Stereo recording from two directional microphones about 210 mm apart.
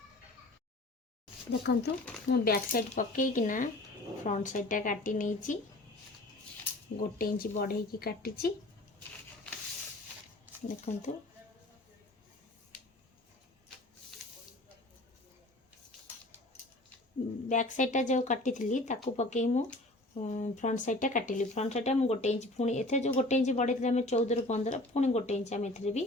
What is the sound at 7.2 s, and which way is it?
Speech, 45° left (ahead or behind).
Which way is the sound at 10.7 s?
35° left (ahead or behind).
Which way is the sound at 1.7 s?
55° left (ahead or behind).